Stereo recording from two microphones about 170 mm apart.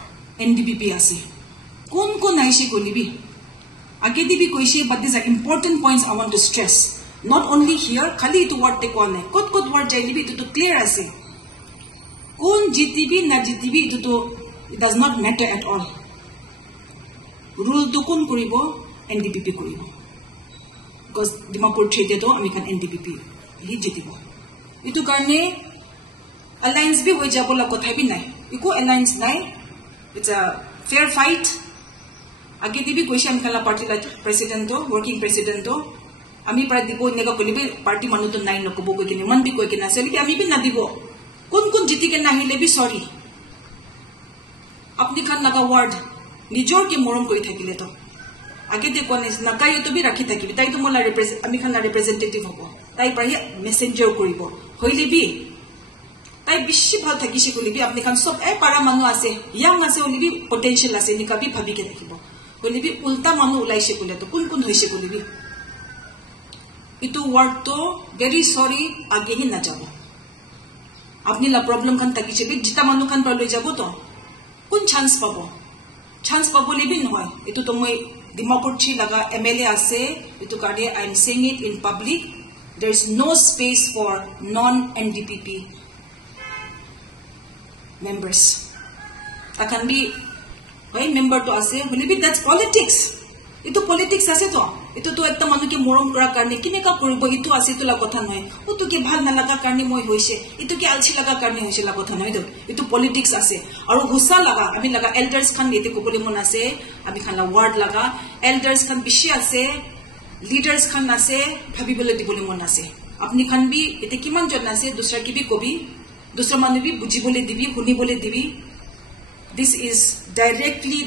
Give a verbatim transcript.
N D P P ase kon kon aise kolibi age dibi koise but these are important points I want to stress not only here khali to word te kone kot kot word jai dibi to clear ase kon jitibi na jitibi to it does not matter at all rule to kon koribo N D P P koribo because Dimapur trade to ami kan N D P P hi jitibo itu karne alliance bi hoi jabola kotha bi nai iko alliance nai it's a fair fight age dibi question kala party la president to working president to ami pra dibo nega kolibe party manu to nine nokobo ko kini man bi ko kina seli ami bi na dibo kon kon jiti ke nahi lebi sorry apni khan naga word nijor ke morom koi thakile to age de kon naga yo to bi rakhi thakibi tai to mola represent ami khan na representative hobo tai pahi messenger koribo hoile bi tai bishi bhal thakise kolibi apni khan sob e para manu ase young ase olibi potential ase nika bi bhabi ke rakhibo kolibi ulta manu ulaise kole to kun kun hoise kolibi itu word to very sorry age hi na jabo apni la problem khan takise bi jita manu khan pa loi jabo to kun chance pabo chance pabo libi noy itu to moi Dimapur chi laga M L A ase itu kade I am saying it in public there is no space for non N D P P members that can be right member to ase believe it that's politics itu politics ase to itu to ekta manu ke morom kora karne kine ka koribo itu ase to la kotha noy utu ke bhal na laga karne moi hoise itu ke alchi laga karne hoise la kotha noy to itu politics ase aru gussa laga ami laga elders khan ete ko boli mon ase ami khan la word laga elders khan bishi ase leaders khan ase bhabi bole dibole mon ase apni khan bi ete kiman jon ase dusra ki bi kobi dusra manu bi buji bole dibi huni bole dibi this is directly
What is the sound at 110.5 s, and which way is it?
A woman's voice, 60° right (ahead or behind).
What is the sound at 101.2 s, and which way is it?
A woman's voice, 55° right (ahead or behind).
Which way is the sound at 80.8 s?
60° right (ahead or behind).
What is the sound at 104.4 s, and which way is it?
A woman's voice, 60° right (ahead or behind).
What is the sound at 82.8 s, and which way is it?
A woman's voice, 60° right (ahead or behind).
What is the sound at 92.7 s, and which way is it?
A woman's voice, 60° right (ahead or behind).